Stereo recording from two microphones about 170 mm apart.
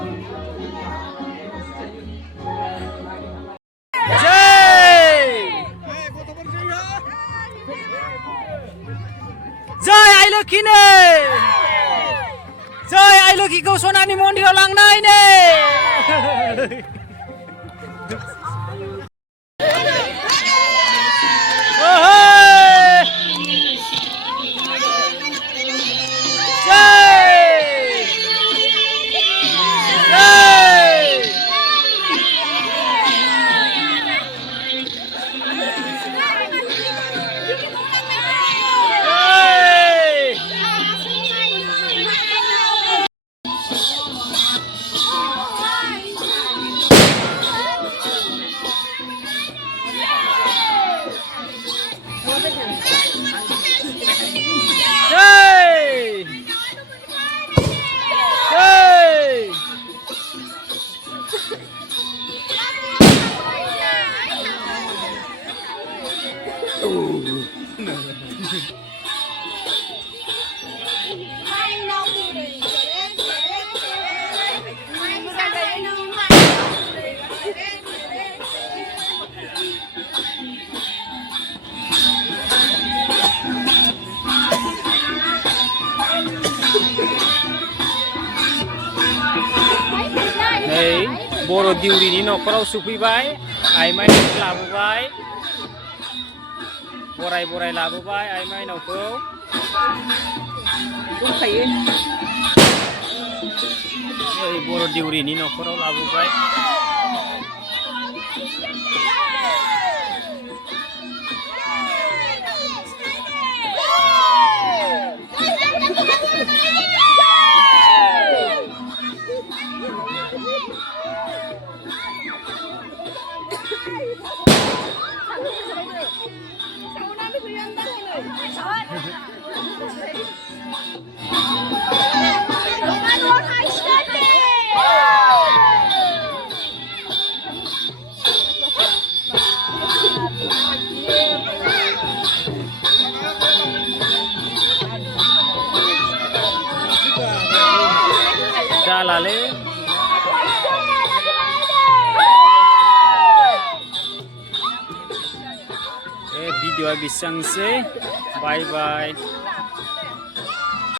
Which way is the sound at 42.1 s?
35° left (ahead or behind).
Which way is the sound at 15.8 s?
90° right.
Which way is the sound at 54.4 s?
45° left (ahead or behind).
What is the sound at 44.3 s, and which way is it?
Music, 25° left (ahead or behind).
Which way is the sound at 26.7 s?
Centre (ahead or behind).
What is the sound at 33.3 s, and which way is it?
Crowd, 90° left.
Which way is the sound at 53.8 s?
20° left (ahead or behind).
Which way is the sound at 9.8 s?
10° left (ahead or behind).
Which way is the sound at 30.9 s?
55° left (ahead or behind).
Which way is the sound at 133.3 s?
85° right.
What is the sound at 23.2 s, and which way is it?
Music, 40° left (ahead or behind).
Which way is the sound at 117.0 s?
90° left.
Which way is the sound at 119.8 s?
20° left (ahead or behind).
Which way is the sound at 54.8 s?
50° left (ahead or behind).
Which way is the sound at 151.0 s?
20° left (ahead or behind).